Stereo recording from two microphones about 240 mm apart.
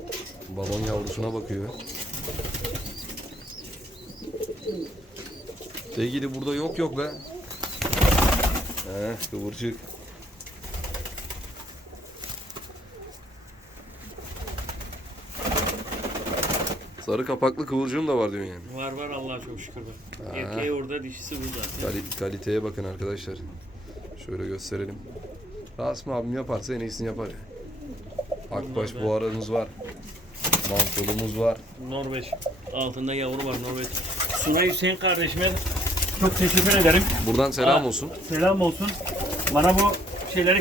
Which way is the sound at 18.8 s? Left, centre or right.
Right.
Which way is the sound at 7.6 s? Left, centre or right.
Centre.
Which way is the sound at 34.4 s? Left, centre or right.
Right.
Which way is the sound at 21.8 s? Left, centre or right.
Centre.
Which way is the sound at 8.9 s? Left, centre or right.
Centre.